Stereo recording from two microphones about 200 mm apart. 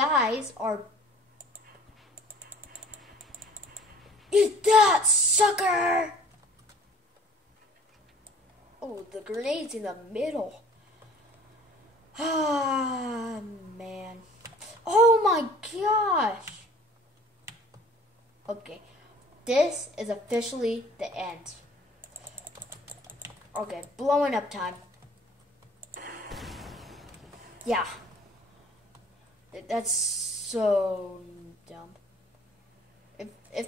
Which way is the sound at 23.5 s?
5° right (ahead or behind).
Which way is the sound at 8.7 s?
5° right (ahead or behind).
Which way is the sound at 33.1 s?
Centre (ahead or behind).